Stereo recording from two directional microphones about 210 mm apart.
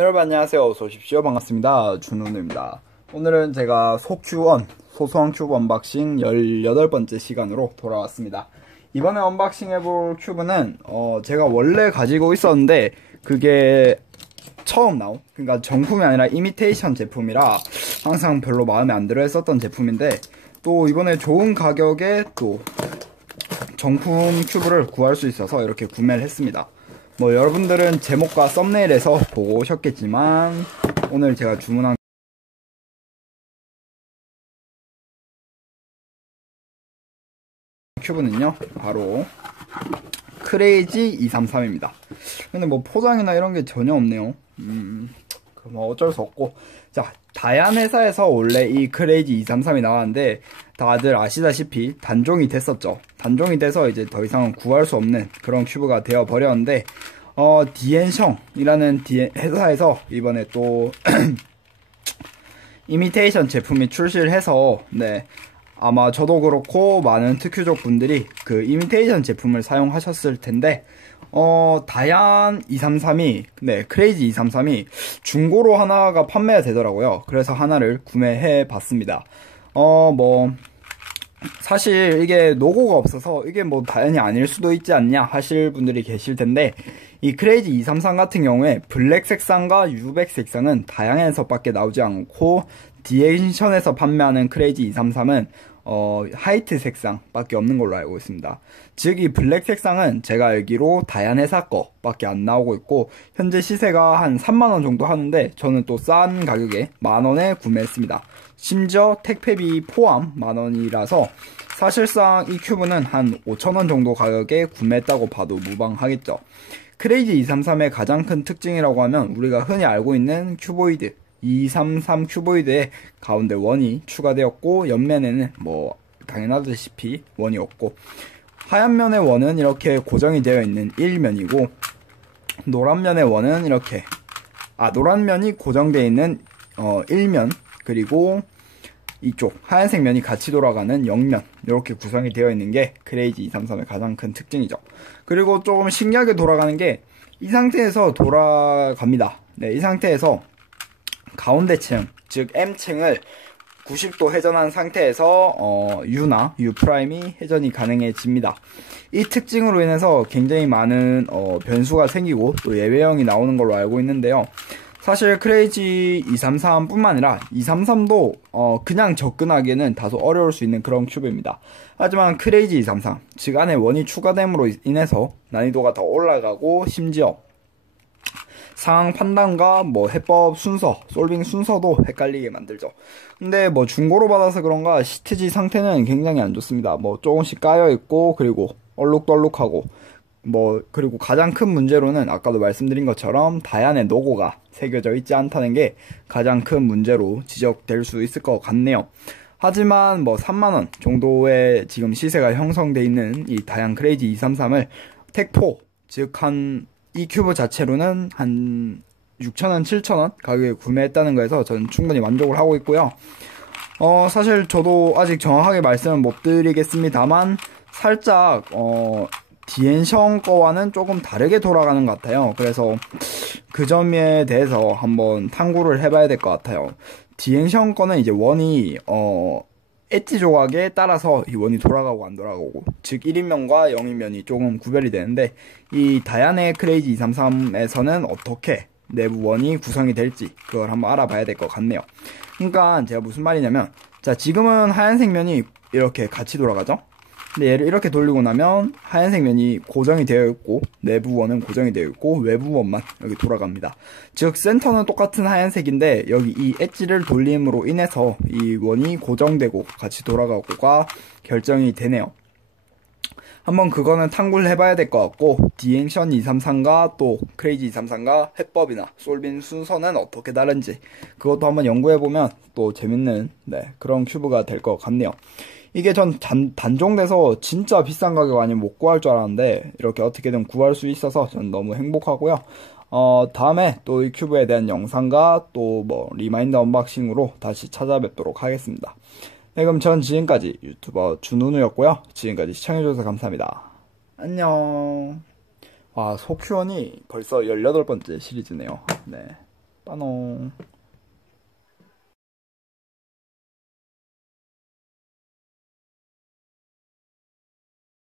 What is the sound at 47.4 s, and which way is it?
Speech, 45° right (ahead or behind).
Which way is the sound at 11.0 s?
40° right (ahead or behind).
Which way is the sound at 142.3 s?
45° right (ahead or behind).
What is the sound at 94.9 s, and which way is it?
Speech, 40° right (ahead or behind).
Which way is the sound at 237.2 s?
50° right (ahead or behind).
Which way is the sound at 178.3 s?
35° right (ahead or behind).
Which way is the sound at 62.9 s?
50° right (ahead or behind).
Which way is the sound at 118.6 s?
50° right (ahead or behind).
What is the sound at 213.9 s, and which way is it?
Speech, 50° right (ahead or behind).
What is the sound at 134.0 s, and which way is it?
Typing, 10° right (ahead or behind).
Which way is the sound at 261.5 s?
50° right (ahead or behind).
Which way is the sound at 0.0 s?
35° right (ahead or behind).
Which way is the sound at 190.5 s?
45° right (ahead or behind).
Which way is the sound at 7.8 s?
25° right (ahead or behind).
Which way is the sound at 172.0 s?
40° right (ahead or behind).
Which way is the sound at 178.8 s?
45° right (ahead or behind).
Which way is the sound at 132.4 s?
50° right (ahead or behind).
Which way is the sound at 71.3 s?
50° right (ahead or behind).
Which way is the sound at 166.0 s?
45° right (ahead or behind).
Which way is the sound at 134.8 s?
45° right (ahead or behind).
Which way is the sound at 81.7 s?
45° right (ahead or behind).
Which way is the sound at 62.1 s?
50° right (ahead or behind).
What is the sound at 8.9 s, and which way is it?
Speech, centre (ahead or behind).